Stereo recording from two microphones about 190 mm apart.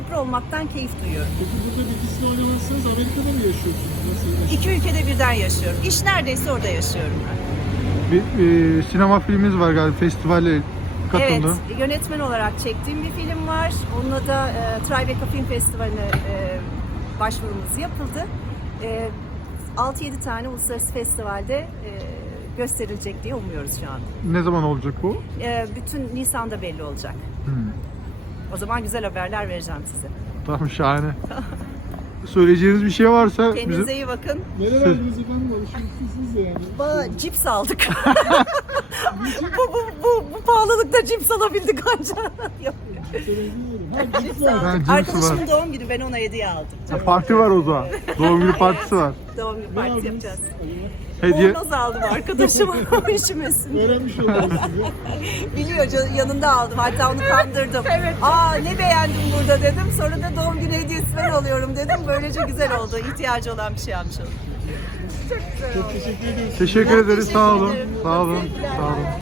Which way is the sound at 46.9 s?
10° left (ahead or behind).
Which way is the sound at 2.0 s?
40° right (ahead or behind).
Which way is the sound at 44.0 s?
20° right (ahead or behind).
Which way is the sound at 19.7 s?
10° left (ahead or behind).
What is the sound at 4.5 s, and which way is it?
Speech, 5° left (ahead or behind).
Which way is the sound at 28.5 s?
10° left (ahead or behind).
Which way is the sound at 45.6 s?
45° left (ahead or behind).